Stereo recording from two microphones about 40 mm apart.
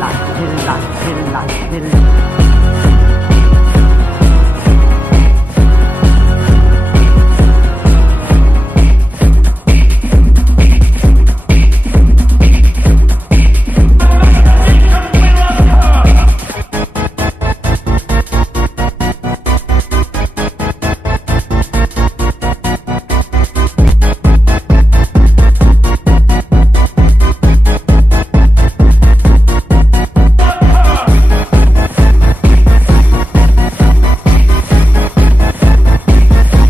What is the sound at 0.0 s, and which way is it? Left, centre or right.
Music, right.